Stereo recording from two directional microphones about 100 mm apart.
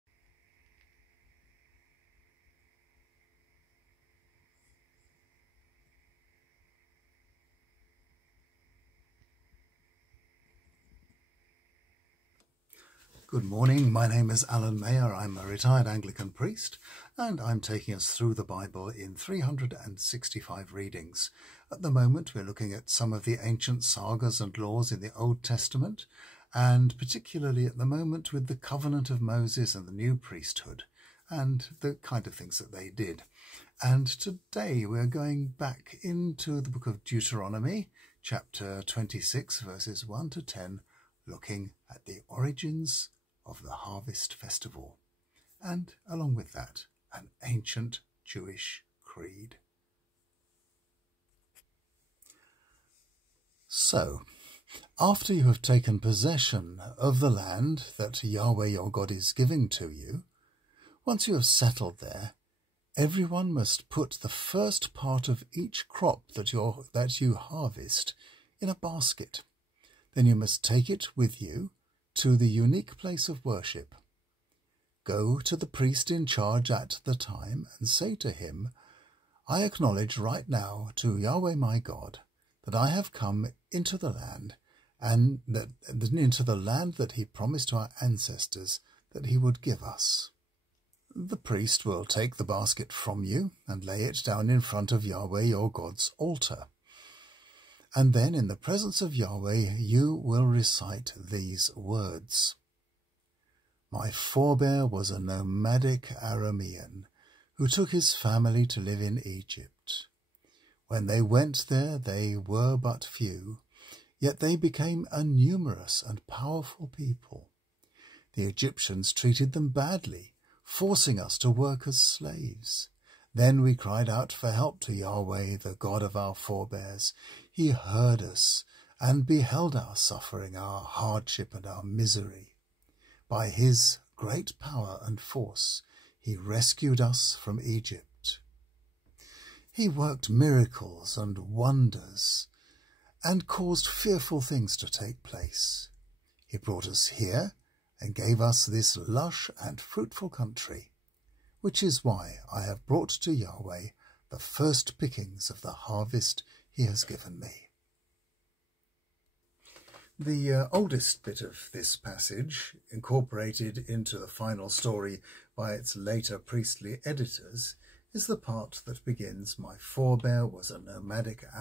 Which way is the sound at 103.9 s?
45° right (ahead or behind).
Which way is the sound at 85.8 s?
50° right (ahead or behind).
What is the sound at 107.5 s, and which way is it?
Speech, 50° right (ahead or behind).